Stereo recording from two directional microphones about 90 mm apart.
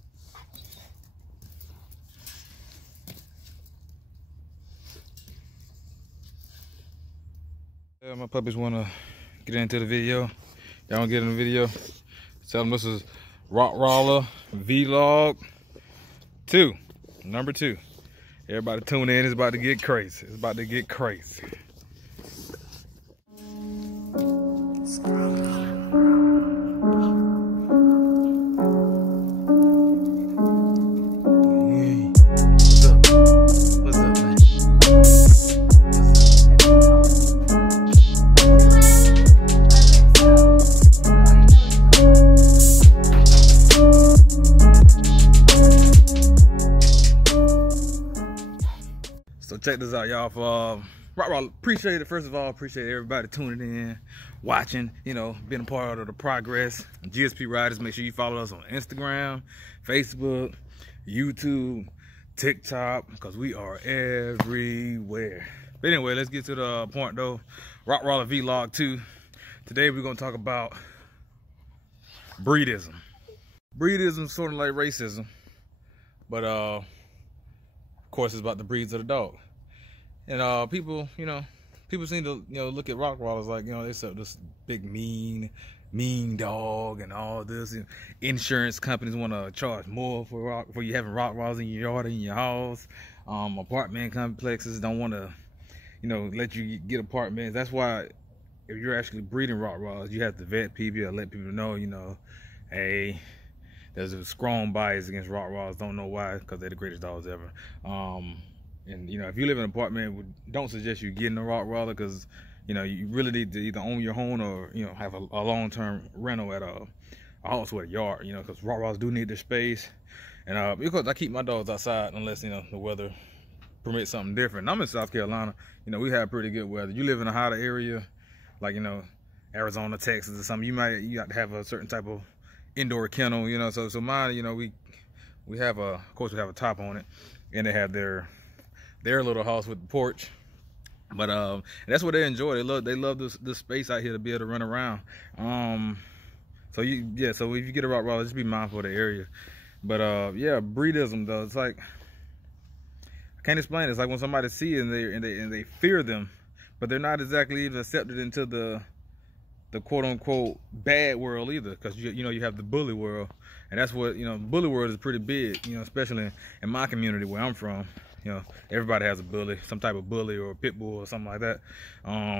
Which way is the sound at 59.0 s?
15° right (ahead or behind).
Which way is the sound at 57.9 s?
25° right (ahead or behind).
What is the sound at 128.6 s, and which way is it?
Speech, 40° right (ahead or behind).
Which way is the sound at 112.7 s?
25° right (ahead or behind).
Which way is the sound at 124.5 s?
15° right (ahead or behind).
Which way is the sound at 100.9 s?
30° right (ahead or behind).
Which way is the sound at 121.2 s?
90° right.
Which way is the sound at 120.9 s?
55° right (ahead or behind).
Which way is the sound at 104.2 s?
35° right (ahead or behind).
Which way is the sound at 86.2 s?
75° right (ahead or behind).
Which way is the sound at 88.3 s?
5° right (ahead or behind).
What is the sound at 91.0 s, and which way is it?
Speech, 10° right (ahead or behind).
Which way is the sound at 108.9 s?
55° right (ahead or behind).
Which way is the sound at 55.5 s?
5° right (ahead or behind).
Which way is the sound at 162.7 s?
25° right (ahead or behind).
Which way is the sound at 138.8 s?
50° right (ahead or behind).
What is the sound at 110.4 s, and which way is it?
Speech, 45° right (ahead or behind).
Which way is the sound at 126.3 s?
45° right (ahead or behind).